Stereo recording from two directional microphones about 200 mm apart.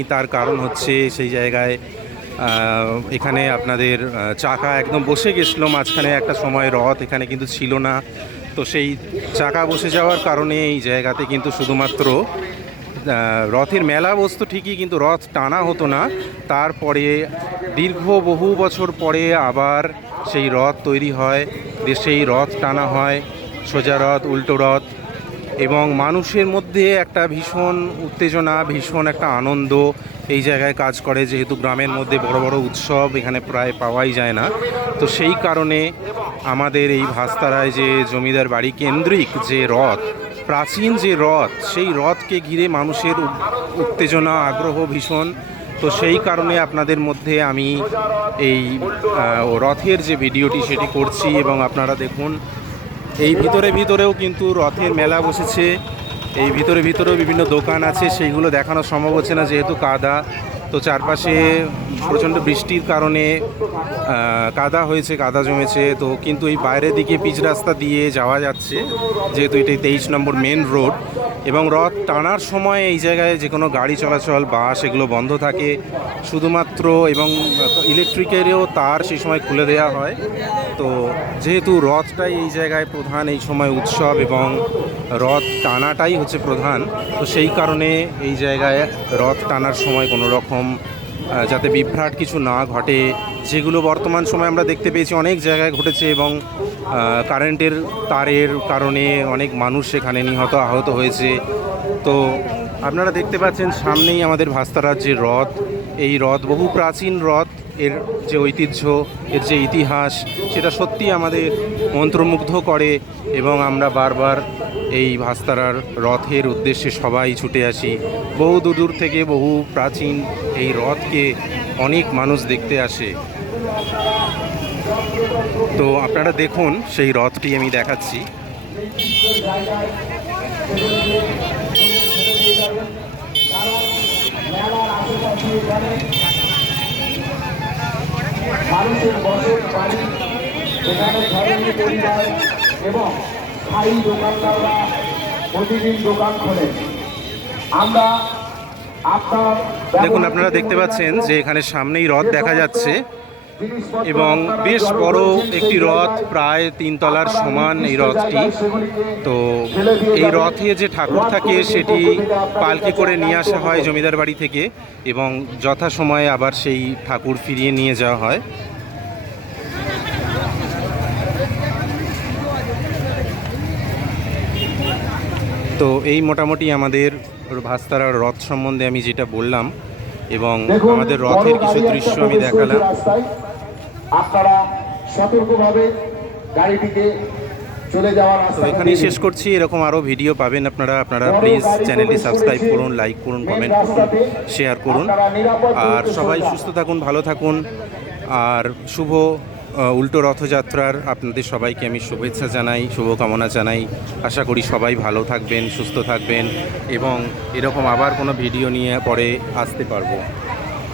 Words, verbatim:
তার কারণ হচ্ছে সেই জায়গায় এখানে আপনাদের চাকা একদম বসে গেছিলো, মাঝখানে একটা সময় রথ এখানে কিন্তু ছিল না। তো সেই চাকা বসে যাওয়ার কারণে এই জায়গাতে কিন্তু শুধুমাত্র রথের মেলা বসতো ঠিকই, কিন্তু রথ টানা হতো না। তারপরে দীর্ঘ বহু বছর পরে আবার সেই রথ তৈরি হয়, সেই রথ টানা হয়, সোজা রথ, উল্টো রথ, এবং মানুষের মধ্যে একটা ভীষণ উত্তেজনা, ভীষণ একটা আনন্দ এই জায়গায় কাজ করে। যেহেতু গ্রামের মধ্যে বড় বড় উৎসব এখানে প্রায় পাওয়াই যায় না, তো সেই কারণে আমাদের এই ভাস্তারায় যে জমিদার বাড়ি কেন্দ্রিক যে রথ, প্রাচীন যে রথ, সেই রথকে ঘিরে মানুষের উত্তেজনা, আগ্রহ ভীষণ। তো সেই কারণে আপনাদের মধ্যে আমি এই রথের যে ভিডিওটি সেটি করছি। এবং আপনারা দেখুন এই ভিতরে ভিতরেও কিন্তু রথের মেলা বসেছে, এই ভিতরে ভিতরেও বিভিন্ন দোকান আছে, সেইগুলো দেখানো সম্ভব হচ্ছে না যেহেতু কাদা। তো চারপাশে প্রচণ্ড বৃষ্টির কারণে কাদা হয়েছে, কাদা জমেছে। তো কিন্তু এই বাইরের দিকে পিচ রাস্তা দিয়ে যাওয়া যাচ্ছে, যেহেতু এটি তেইশ নম্বর মেন রোড। এবং রথ টানার সময় এই জায়গায় যে কোনো গাড়ি চলাচল, বাস এগুলো বন্ধ থাকে শুধুমাত্র, এবং ইলেকট্রিকেরও তার সেই সময় খুলে দেওয়া হয়। তো যেহেতু রথটাই এই জায়গায় প্রধান, এই সময় উৎসব এবং রথ টানাটাই হচ্ছে প্রধান, তো সেই কারণে এই জায়গায় রথ টানার সময় কোনো রকম যাতে বিভ্রাট কিছু না ঘটে, যেগুলো বর্তমান সময় আমরা দেখতে পেয়েছি অনেক জায়গায় ঘটেছে। এবং কারেন্টের তারের কারণে অনেক মানুষ সেখানে নিহত আহত হয়েছে। তো আপনারা দেখতে পাচ্ছেন সামনেই আমাদের ভাস্তারার যে রথ, এই রথ বহু প্রাচীন রথ, এর যে ঐতিহ্য, এর যে ইতিহাস, সেটা সত্যি আমাদের মন্ত্রমুগ্ধ করে। এবং আমরা বারবার এই ভাস্তারার রথের উদ্দেশ্যে সবাই ছুটে আসি। বহু দূর দূর থেকে বহু প্রাচীন এই রথকে অনেক মানুষ দেখতে আসে। তো আপনারা দেখুন সেই রথটি আমি দেখাচ্ছি। মানুষের বসত বাড়ি, এখানে ধর্মীয় পরিবার এবং স্থায়ী দোকানদাররা প্রতিদিন দোকান খোলে। আমরা আপনার দেখুন, আপনারা দেখতে পাচ্ছেন যে এখানে সামনেই রথ দেখা যাচ্ছে, এবং বেশ বড় একটি রথ, প্রায় তিনতলার সমান এই রথটি। তো এই রথে যে ঠাকুর থাকে সেটি পালকি করে নিয়ে আসা হয় জমিদার বাড়ি থেকে, এবং যথাসময়ে আবার সেই ঠাকুর ফিরিয়ে নিয়ে যাওয়া হয়। তো এই মোটামুটি আমাদের ভাস্তারার রথ সম্বন্ধে আমি যেটা বললাম, এবং আমাদের রথের কিছু দৃশ্য আমি দেখালাম। আপনারা সতর্কভাবে গাড়িটিকে চলে যাওয়ার রাস্তা। তো এখানেই শেষ করছি। এরকম আরও ভিডিও পাবেন আপনারা আপনারা প্লিজ চ্যানেলটি সাবস্ক্রাইব করুন, লাইক করুন, কমেন্ট করুন, শেয়ার করুন। আর সবাই সুস্থ থাকুন, ভালো থাকুন। আর শুভ উল্টো রথযাত্রার আপনাদের সবাইকে আমি শুভেচ্ছা জানাই, শুভকামনা জানাই। আশা করি সবাই ভালো থাকবেন, সুস্থ থাকবেন, এবং এরকম আবার কোনো ভিডিও নিয়ে পরে আসতে পারবো।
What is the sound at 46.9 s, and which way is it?
Speech, 20° right (ahead or behind).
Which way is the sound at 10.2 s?
20° right (ahead or behind).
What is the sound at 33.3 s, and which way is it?
Speech, 5° right (ahead or behind).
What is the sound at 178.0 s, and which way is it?
Speech, 35° right (ahead or behind).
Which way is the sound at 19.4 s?
20° right (ahead or behind).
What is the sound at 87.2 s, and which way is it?
A man's voice, 20° right (ahead or behind).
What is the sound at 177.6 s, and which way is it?
A man's voice, 15° right (ahead or behind).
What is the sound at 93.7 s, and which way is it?
Speech, 20° right (ahead or behind).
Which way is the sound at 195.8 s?
20° right (ahead or behind).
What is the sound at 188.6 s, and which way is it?
Speech, 20° right (ahead or behind).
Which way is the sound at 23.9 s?
15° right (ahead or behind).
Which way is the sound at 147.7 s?
15° right (ahead or behind).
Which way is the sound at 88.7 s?
20° right (ahead or behind).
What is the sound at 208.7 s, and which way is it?
Speech, 25° right (ahead or behind).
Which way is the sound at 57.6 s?
25° right (ahead or behind).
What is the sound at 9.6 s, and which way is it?
Speech, 40° right (ahead or behind).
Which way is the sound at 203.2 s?
25° right (ahead or behind).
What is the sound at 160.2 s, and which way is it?
A man's voice, 10° right (ahead or behind).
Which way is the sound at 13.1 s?
25° right (ahead or behind).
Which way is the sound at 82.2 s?
10° right (ahead or behind).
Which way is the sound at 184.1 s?
35° left (ahead or behind).